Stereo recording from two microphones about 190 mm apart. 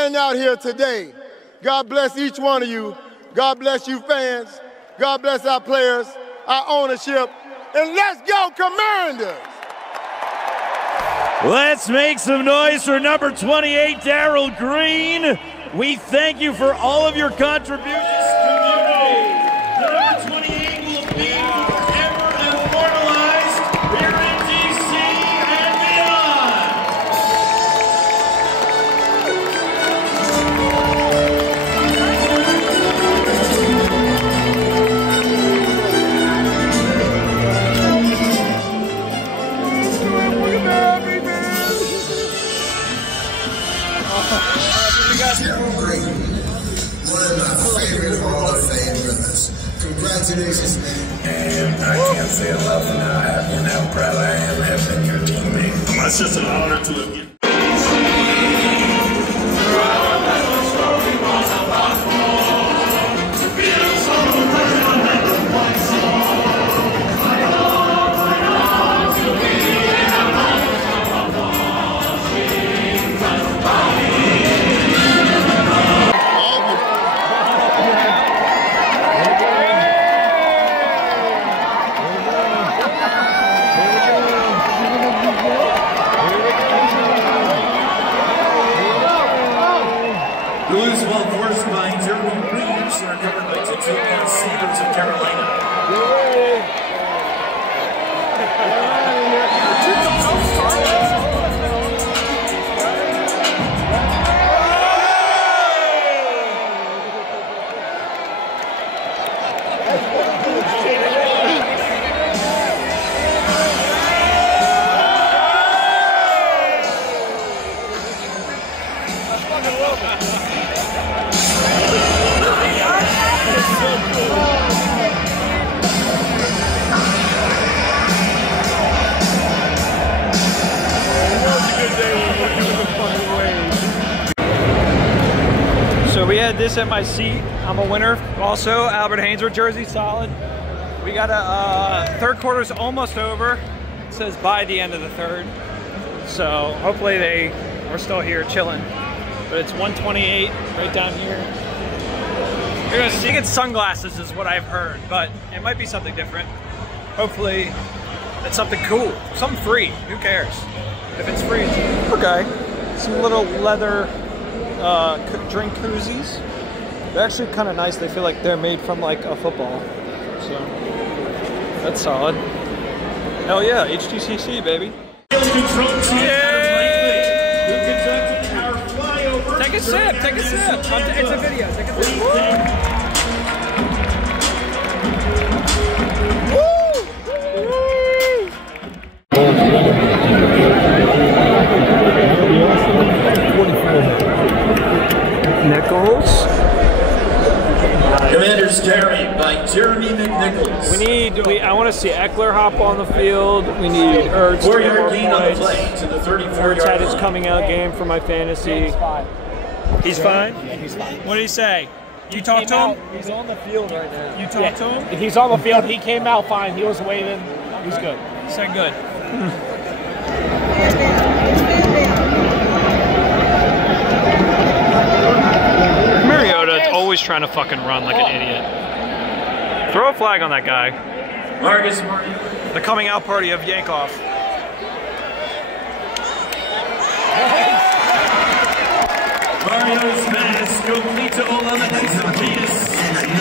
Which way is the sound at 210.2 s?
60° left (ahead or behind).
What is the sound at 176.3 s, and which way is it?
Music, 10° right (ahead or behind).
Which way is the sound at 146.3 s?
25° right (ahead or behind).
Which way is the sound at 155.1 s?
10° right (ahead or behind).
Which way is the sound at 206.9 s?
25° right (ahead or behind).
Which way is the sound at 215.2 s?
Centre (ahead or behind).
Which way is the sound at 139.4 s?
Centre (ahead or behind).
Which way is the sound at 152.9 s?
5° right (ahead or behind).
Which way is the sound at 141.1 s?
20° right (ahead or behind).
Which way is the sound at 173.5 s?
5° right (ahead or behind).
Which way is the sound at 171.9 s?
5° right (ahead or behind).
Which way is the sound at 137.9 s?
20° right (ahead or behind).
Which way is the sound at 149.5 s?
30° right (ahead or behind).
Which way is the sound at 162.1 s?
10° right (ahead or behind).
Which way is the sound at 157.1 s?
15° right (ahead or behind).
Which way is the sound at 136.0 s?
10° right (ahead or behind).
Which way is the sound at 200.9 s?
25° right (ahead or behind).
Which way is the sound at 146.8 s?
10° right (ahead or behind).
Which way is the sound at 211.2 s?
35° left (ahead or behind).